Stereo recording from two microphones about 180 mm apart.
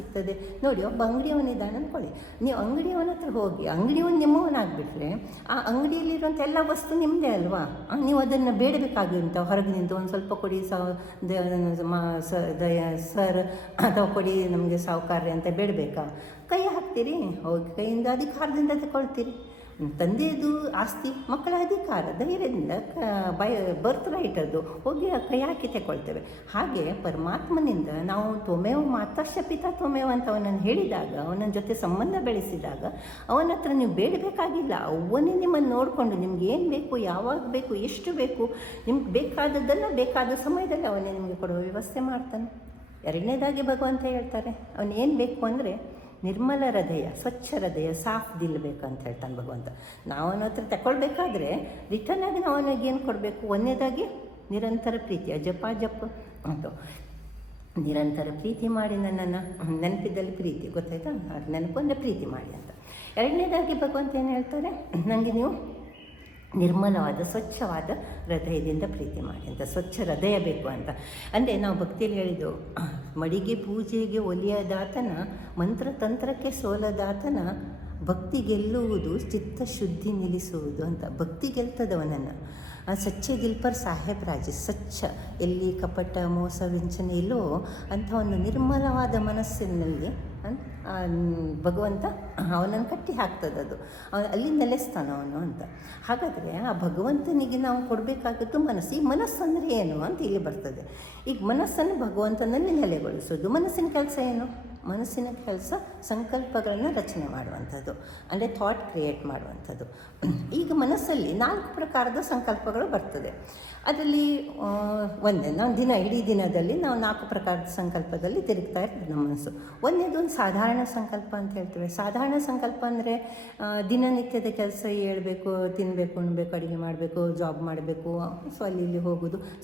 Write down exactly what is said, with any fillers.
ಸಿಗ್ತದೆ ನೋಡಿ. ಒಬ್ಬ ಅಂಗಡಿಯವನಿದ್ದಾನೆ ಅಂದ್ಕೊಳ್ಳಿ, ನೀವು ಅಂಗಡಿಯವನ ಹತ್ರ ಹೋಗಿ ಅಂಗಡಿಯವನು ನಿಮ್ಮವನಾಗಿಬಿಟ್ರೆ ಆ ಅಂಗಡಿಯಲ್ಲಿರುವಂಥ ಎಲ್ಲ ವಸ್ತು ನಿಮ್ಮದೇ ಅಲ್ವಾ. ನೀವು ಅದನ್ನು ಬೇಡಬೇಕಾಗಿಂತ ಹೊರಗೆ ನಿಂತು ಒಂದು ಸ್ವಲ್ಪ ಕೊಡಿ ಸ ದಯ ಸರ್ ಅಥವಾ ಕೊಡಿ ನಮಗೆ ಸಾಹುಕಾರ್ಯ ಅಂತ ಬೇಡಬೇಕಾ? ಕೈ ಹಾಕ್ತೀರಿ, ಹೋಗಿ ಕೈಯಿಂದ ಅಧಿಕಾರದಿಂದ ತಗೊಳ್ತೀರಿ. ತಂದೆಯದು ಆಸ್ತಿ, ಮಕ್ಕಳ ಅಧಿಕಾರ, ಧೈರ್ಯದಿಂದ ಕ ಬೈ ಬರ್ತ್ ರೈಟ್ ಅದು ಹೋಗಿ ಕೈ ಹಾಕಿ ತಗೊಳ್ತೇವೆ. ಹಾಗೆ ಪರಮಾತ್ಮನಿಂದ ನಾವು ತ್ವಮೇವ ಮಾತಶ್ಚ ಪಿತಾ ತ್ವಮೇವ ಅಂತ ಅವನನ್ನು ಹೇಳಿದಾಗ, ಅವನ ಜೊತೆ ಸಂಬಂಧ ಬೆಳೆಸಿದಾಗ ಅವನ ಹತ್ರ ನೀವು ಬೇಡಬೇಕಾಗಿಲ್ಲ. ಅವನೇ ನಿಮ್ಮನ್ನು ನೋಡಿಕೊಂಡು ನಿಮ್ಗೆ ಏನು ಬೇಕು, ಯಾವಾಗ ಬೇಕು, ಎಷ್ಟು ಬೇಕು, ನಿಮ್ಗೆ ಬೇಕಾದದ್ದನ್ನು ಬೇಕಾದ ಸಮಯದಲ್ಲಿ ಅವನೇ ನಿಮಗೆ ಕೊಡುವ ವ್ಯವಸ್ಥೆ ಮಾಡ್ತಾನೆ. ಎರಡನೇದಾಗಿ ಭಗವಂತ ಹೇಳ್ತಾರೆ, ಅವನು ಏನು ಬೇಕು ಅಂದರೆ ನಿರ್ಮಲ ಹೃದಯ, ಸ್ವಚ್ಛ ಹೃದಯ, ಸಾಫ್ ದಿಲ್ ಬೇಕಂತ ಹೇಳ್ತಾನೆ ಭಗವಂತ. ನಾವು ಅವನ ಹತ್ರ ತಗೊಳ್ಬೇಕಾದ್ರೆ ರಿಟರ್ನ್ ಆಗಿ ನಾವು ಅವನಿಗೆ ಏನು ಕೊಡಬೇಕು? ಒಂದನೇದಾಗಿ ನಿರಂತರ ಪ್ರೀತಿಯ ಜಪ ಜಪ ಅಂತ ನಿರಂತರ ಪ್ರೀತಿ ಮಾಡಿ, ನನ್ನನ್ನು ನೆನಪಿದ್ದಲ್ಲಿ ಪ್ರೀತಿ ಗೊತ್ತಾಯ್ತಾ, ಅದು ನೆನಪಂದರೆ ಪ್ರೀತಿ ಮಾಡಿ ಅಂತ. ಎರಡನೇದಾಗಿ ಭಗವಂತ ಏನು ಹೇಳ್ತಾರೆ, ನನಗೆ ನೀವು ನಿರ್ಮಲವಾದ ಸ್ವಚ್ಛವಾದ ಹೃದಯದಿಂದ ಪ್ರೀತಿ ಮಾಡಿ ಅಂತ. ಸ್ವಚ್ಛ ಹೃದಯ ಬೇಕು ಅಂತ ಅಂದರೆ ನಾವು ಭಕ್ತಿಯಲ್ಲಿ ಹೇಳಿದ್ದೆವು, ಮಡಿಗೆ ಪೂಜೆಗೆ ಒಲಿಯದಾತನ, ಮಂತ್ರತಂತ್ರಕ್ಕೆ ಸೋಲದಾತನ, ಭಕ್ತಿ ಗೆಲ್ಲುವುದು ಚಿತ್ತಶುದ್ಧಿ ನಿಲ್ಲಿಸುವುದು ಅಂತ. ಭಕ್ತಿ ಗೆಲ್ತದವನನ್ನು. ಸಚ್ಚೆ ದಿಲ್ ಪರ್ ಸಾಹೇಬ್ ರಾಜ, ಸ್ವಚ್ಛ, ಎಲ್ಲಿ ಕಪಟ ಮೋಸ ವಂಚನೆ ಇಲ್ಲೋ ಅಂಥ ಒಂದು ನಿರ್ಮಲವಾದ ಮನಸ್ಸಿನಲ್ಲಿ ಭಗವಂತ ಅವನನ್ನು ಕಟ್ಟಿ ಹಾಕ್ತದದು, ಅವನು ಅಲ್ಲಿ ನೆಲೆಸ್ತಾನ ಅವನು ಅಂತ. ಹಾಗಾದರೆ ಆ ಭಗವಂತನಿಗೆ ನಾವು ಕೊಡಬೇಕಾಗಿದ್ದು ಮನಸ್ಸು. ಈ ಮನಸ್ಸಂದರೆ ಏನು ಅಂತ ಇಲ್ಲಿ ಬರ್ತದೆ. ಈಗ ಮನಸ್ಸನ್ನು ಭಗವಂತನಲ್ಲಿ ನೆಲೆಗೊಳಿಸೋದು. ಮನಸ್ಸಿನ ಕೆಲಸ ಏನು? ಮನಸ್ಸಿನ ಕೆಲಸ ಸಂಕಲ್ಪಗಳನ್ನು ರಚನೆ ಮಾಡುವಂಥದ್ದು, ಅಂದರೆ ಥಾಟ್ ಕ್ರಿಯೇಟ್ ಮಾಡುವಂಥದ್ದು. ಈಗ ಮನಸ್ಸಲ್ಲಿ ನಾಲ್ಕು ಪ್ರಕಾರದ ಸಂಕಲ್ಪಗಳು ಬರ್ತದೆ. ಅದರಲ್ಲಿ ಒಂದೇ, ನಾವು ದಿನ ಇಡೀ ದಿನದಲ್ಲಿ ನಾವು ನಾಲ್ಕು ಪ್ರಕಾರದ ಸಂಕಲ್ಪದಲ್ಲಿ ತಿರುಗ್ತಾ ಇರ್ತದೆ ನಮ್ಮ ಮನಸ್ಸು. ಒಂದೇದು ಒಂದು ಸಾಧಾರಣ ಸಂಕಲ್ಪ ಅಂತ ಹೇಳ್ತೇವೆ. ಸಾಧಾರಣ ಸಂಕಲ್ಪ ಅಂದರೆ ದಿನನಿತ್ಯದ ಕೆಲಸ, ಹೇಳ್ಬೇಕು, ತಿನ್ನಬೇಕು, ಉಣ್ಬೇಕು, ಅಡುಗೆ ಮಾಡಬೇಕು, ಜಾಬ್ ಮಾಡಬೇಕು, ಸೊ ಅಲ್ಲಿ ಇಲ್ಲಿ ಹೋಗೋದು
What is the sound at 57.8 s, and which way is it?
A woman's voice, 10° left (ahead or behind).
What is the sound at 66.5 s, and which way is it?
A woman's voice, 10° left (ahead or behind).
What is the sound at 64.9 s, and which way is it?
A woman's voice, 15° left (ahead or behind).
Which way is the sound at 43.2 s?
15° left (ahead or behind).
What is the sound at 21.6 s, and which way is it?
A woman's voice, 15° left (ahead or behind).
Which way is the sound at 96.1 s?
15° left (ahead or behind).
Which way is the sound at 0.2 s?
15° left (ahead or behind).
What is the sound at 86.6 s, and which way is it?
A woman's voice, 20° left (ahead or behind).